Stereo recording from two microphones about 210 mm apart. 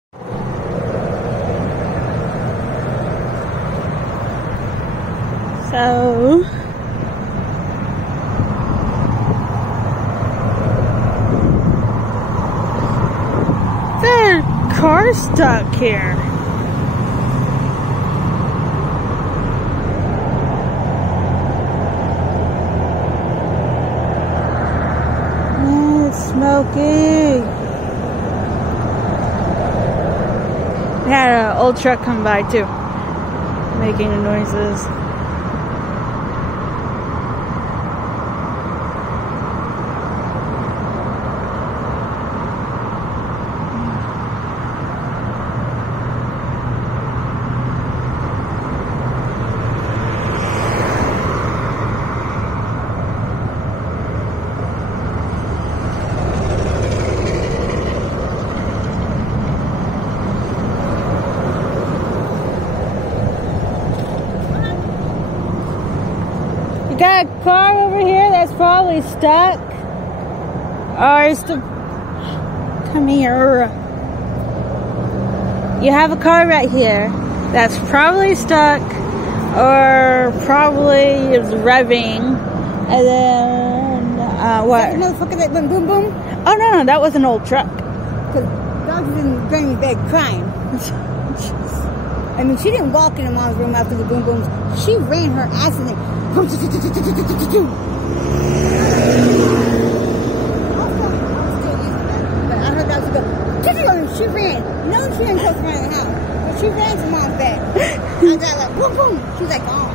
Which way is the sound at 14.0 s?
10° right (ahead or behind).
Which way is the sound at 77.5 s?
Centre (ahead or behind).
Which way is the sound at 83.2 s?
25° right (ahead or behind).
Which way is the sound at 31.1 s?
10° right (ahead or behind).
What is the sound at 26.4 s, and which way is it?
Speech, 45° right (ahead or behind).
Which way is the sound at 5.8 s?
15° right (ahead or behind).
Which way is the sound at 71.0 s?
Centre (ahead or behind).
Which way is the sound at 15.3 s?
10° right (ahead or behind).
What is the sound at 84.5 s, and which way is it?
Speech, centre (ahead or behind).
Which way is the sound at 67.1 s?
40° left (ahead or behind).